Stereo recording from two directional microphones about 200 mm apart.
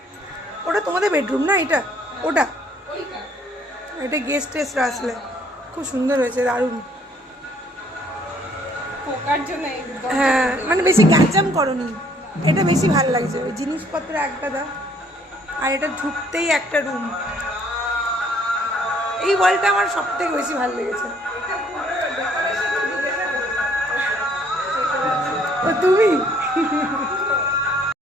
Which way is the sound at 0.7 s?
5° right (ahead or behind).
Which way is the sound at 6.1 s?
10° right (ahead or behind).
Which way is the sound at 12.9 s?
15° right (ahead or behind).